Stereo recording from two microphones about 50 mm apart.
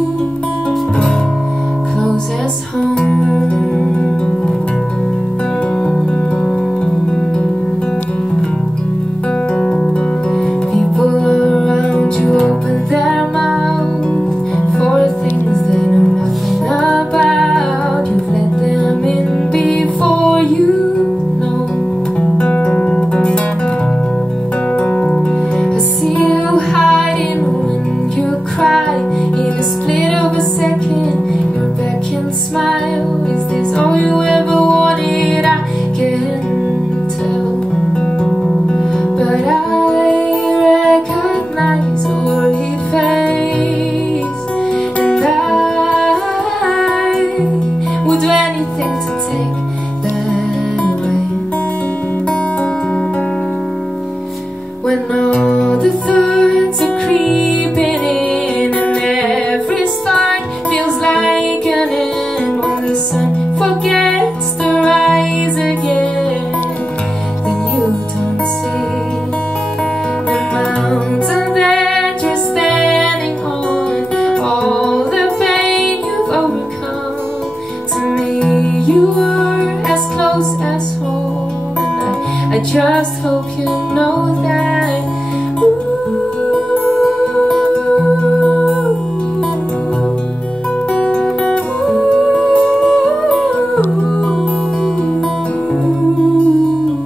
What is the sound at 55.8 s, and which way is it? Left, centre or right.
Music, centre.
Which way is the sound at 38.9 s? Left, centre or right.
Centre.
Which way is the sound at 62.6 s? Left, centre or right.
Left.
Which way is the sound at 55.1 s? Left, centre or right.
Centre.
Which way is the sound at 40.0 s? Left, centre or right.
Centre.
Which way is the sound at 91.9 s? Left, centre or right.
Centre.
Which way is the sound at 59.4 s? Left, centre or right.
Centre.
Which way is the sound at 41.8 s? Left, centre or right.
Centre.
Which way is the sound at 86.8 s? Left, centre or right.
Centre.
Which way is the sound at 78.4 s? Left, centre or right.
Centre.